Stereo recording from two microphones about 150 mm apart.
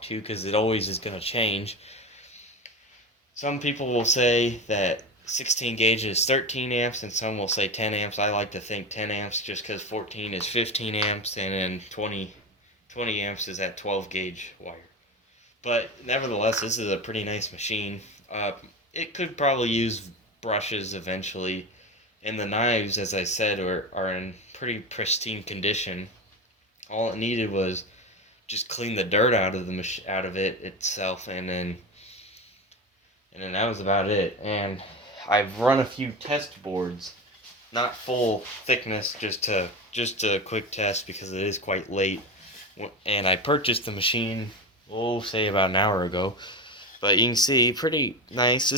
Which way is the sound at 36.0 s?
40° right (ahead or behind).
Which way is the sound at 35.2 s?
25° left (ahead or behind).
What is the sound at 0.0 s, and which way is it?
Speech, 40° left (ahead or behind).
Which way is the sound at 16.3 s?
50° left (ahead or behind).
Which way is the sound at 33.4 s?
50° left (ahead or behind).